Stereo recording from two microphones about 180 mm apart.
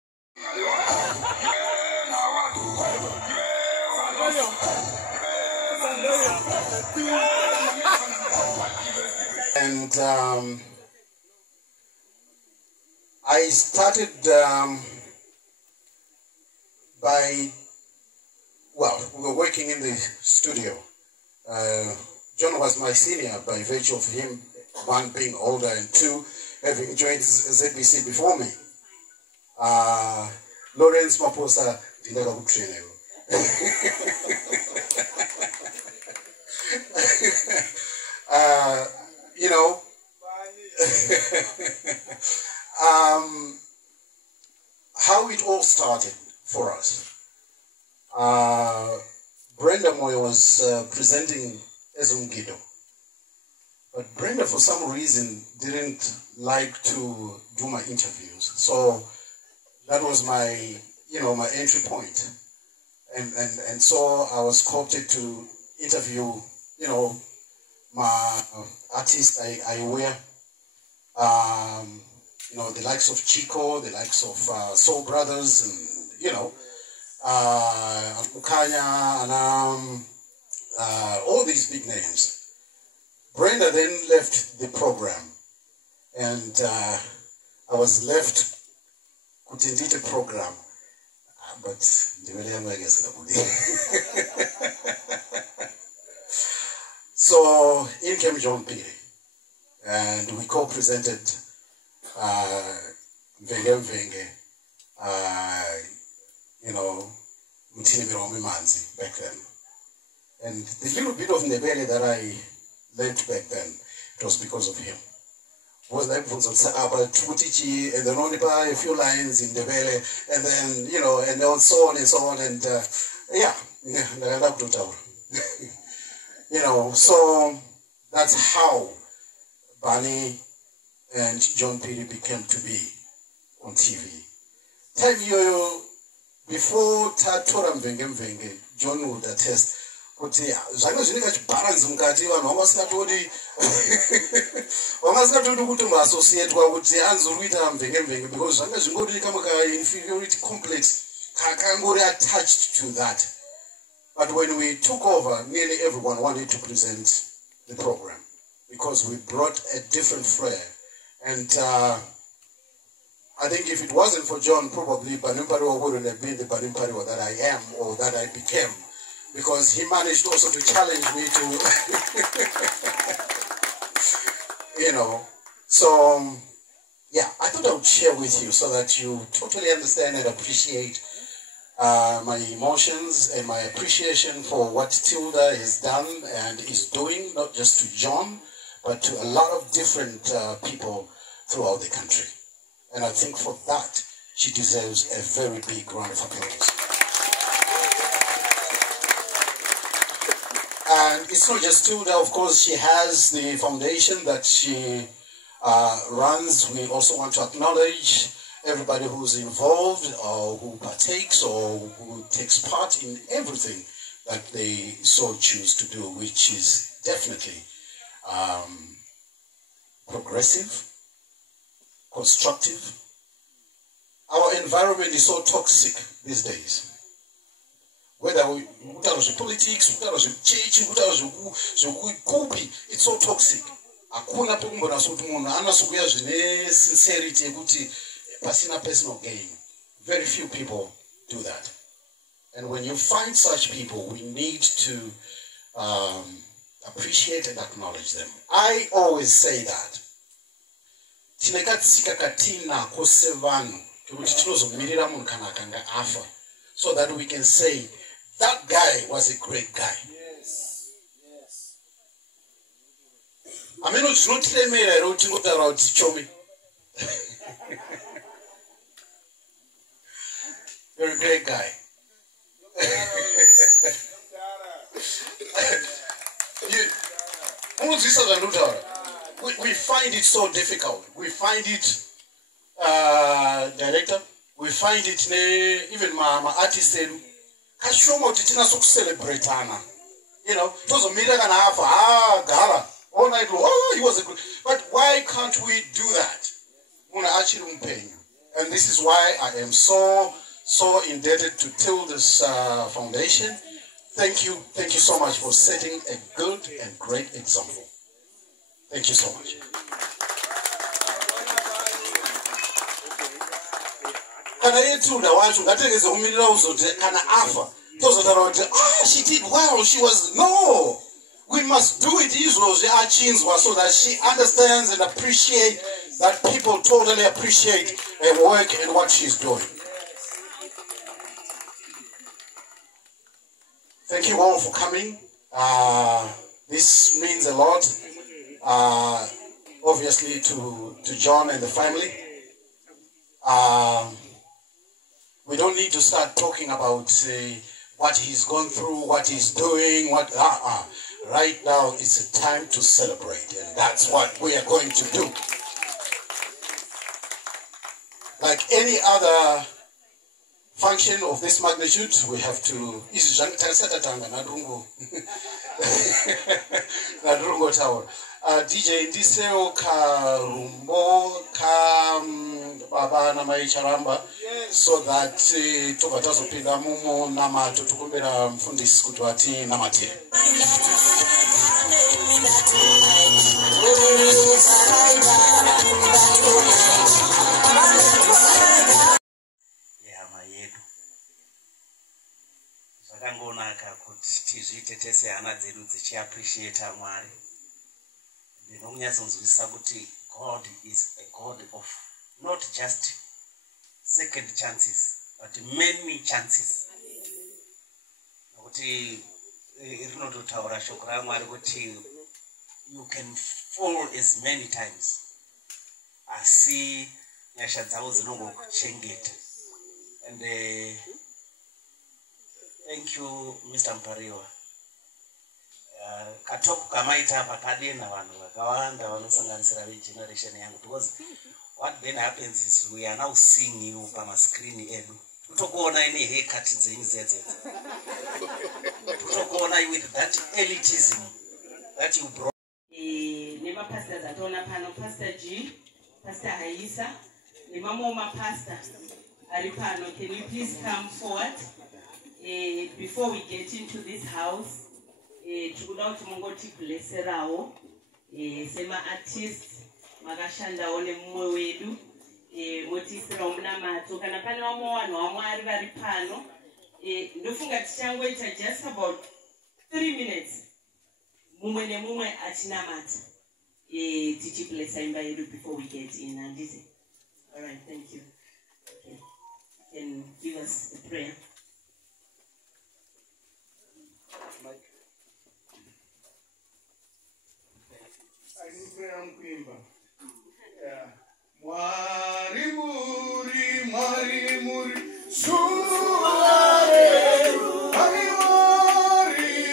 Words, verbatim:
And um, I started um, by, well, we were working in the studio. Uh, John was my senior by virtue of him, one, being older, and two, having joined Z B C before me. Uh, Lawrence Maposa did not go training. uh, you know, um, how it all started for us. Uh, Brenda Moyo was uh, presenting Ezungido, but Brenda, for some reason, didn't like to do my interviews. So that was my, you know, my entry point. And, and, and so I was co-opted to interview, you know, my artists I, I wear, um, you know, the likes of Chico, the likes of uh, Soul Brothers, and, you know, uh, Mukanya, and um, uh, all these big names. Brenda then left the program, and uh, I was left kutindite program. But so in came John Piri, and we co-presented uh, Venge Venge, uh, you know, Mtini Biromi Manzi back then. And the little bit of Ndebele that I learned back then, it was because of him. Was like about Tutichi, and then only by a few lines in Ndebele, and then, you know, and so on and so on, and uh, yeah, you know, so that's how Barney and John Piri became to be on T V. Time you before Tatoram Vengem Venge, John would attest. But yeah, Zango Zinika balance Mkati and almost not only almost not only to associate with the answer with them because Zango Zingodi become an inferiority complex, Kakangori attached to that. But when we took over, nearly everyone wanted to present the program because we brought a different flair. And uh, I think if it wasn't for John, probably Banimpariwa wouldn't have been the Banimpariwa that I am or that I became. Because he managed also to challenge me to, you know. So, um, yeah, I thought I would share with you so that you totally understand and appreciate uh, my emotions and my appreciation for what Tilda has done and is doing, not just to John, but to a lot of different uh, people throughout the country. And I think for that, she deserves a very big round of applause. And it's not just Tilda, of course, she has the foundation that she uh, runs. We also want to acknowledge everybody who's involved or who partakes or who takes part in everything that they so choose to do, which is definitely um, progressive, constructive. Our environment is so toxic these days. Whether we politics, church, it's so toxic. Akuna pekumbona sotu munhu anasukuya zvine sincerity yekuti pasina personal gain. Very few people do that. And when you find such people, we need to um, appreciate and acknowledge them. I always say that. Tinekatsika katina kose vanhu kuti tinozomirira munhu kana akanga afa, so that we can say that guy was a great guy. Yes. Yes. Ameno zvinotiremera ero kuti ngotaura kuti chome. You're a great guy. we, we find it so difficult. We find it, uh, director, we find it, even my, my artist said, celebrate Anna. You know, it was a million and a half, ah, gala, all night long, oh, he was a good, but why can't we do that? And this is why I am so, so indebted to Tilda's uh, Foundation. Thank you, thank you so much for setting a good and great example. Thank you so much. Kana Tilda wacho ngategeze umilira uzote kana afa tozotara kuti ah she did well, she was no, we must do it izvozvo achinzwa so that she understands and appreciate that people totally appreciate her work and what she's doing. Thank you all for coming. Uh, this means a lot, uh, obviously, to, to John and the family. Uh, we don't need to start talking about uh, what he's gone through, what he's doing, what. Uh, uh. Right now, it's a time to celebrate, and that's what we are going to do. Like any other function of this magnitude, we have to. Uh, D J Ndiseo ka rumbo ka baba na mai charamba, so that toka tazopinda mumo nama tutukumbira mfundisi kuti ati namati. Zvakangonaka kuti tizvitetese hana dzedu dzichi appreciate Mwari. Ndinomunyatsonzwisisa kuti God is a God of not just second chances, but many chances. Kuti rinototaura shoko raMwari kuti you can fall as many times, asi nyasha dzavo dzinongokuchengeta. And uh, thank you, Mister Mpariwa. Uh, Katoku kamaita pakadena vanhu vakawanda vanosanganisira vegeneration yangu, because what then happens is we are now seeing you pama screen edu. Kutokuona ine haircut dzenyu dzedzedze. Kutokuona with that elitism that you brought. Eh, nema pastors atona pano, Pastor G, Pastor Haisa, nema moma pastor Aripano, can you please come forward? Uh, before we get into this house, tikuda kuti mungoti blesserawo sema artist makashandawo nemumwe wedu motisirawo munamato kana pane vamwe vanhu vaMwari vari pano. Ndofunga tichangoita just about three minutes mumwe nemumwe achinamata tichiblessa imba yedu before we get in. Handiti? All right, thank you. Okay. You can give us a prayer. Mike. I need prayer Kwimba. Yeah. Mwari muri, mwari muri, suare.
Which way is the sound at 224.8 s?
30° right (ahead or behind).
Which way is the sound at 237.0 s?
30° right (ahead or behind).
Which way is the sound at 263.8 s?
30° right (ahead or behind).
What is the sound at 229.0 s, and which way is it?
Speech, 30° right (ahead or behind).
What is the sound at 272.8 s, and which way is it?
Cough, 25° right (ahead or behind).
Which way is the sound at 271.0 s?
25° right (ahead or behind).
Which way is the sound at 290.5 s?
25° right (ahead or behind).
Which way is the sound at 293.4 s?
25° right (ahead or behind).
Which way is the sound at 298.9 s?
25° right (ahead or behind).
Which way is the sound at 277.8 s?
25° right (ahead or behind).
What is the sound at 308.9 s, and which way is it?
Speech, 30° right (ahead or behind).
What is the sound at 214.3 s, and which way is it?
Speech, 30° right (ahead or behind).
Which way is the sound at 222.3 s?
30° right (ahead or behind).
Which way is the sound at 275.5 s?
20° right (ahead or behind).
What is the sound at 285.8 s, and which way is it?
Speech, 30° right (ahead or behind).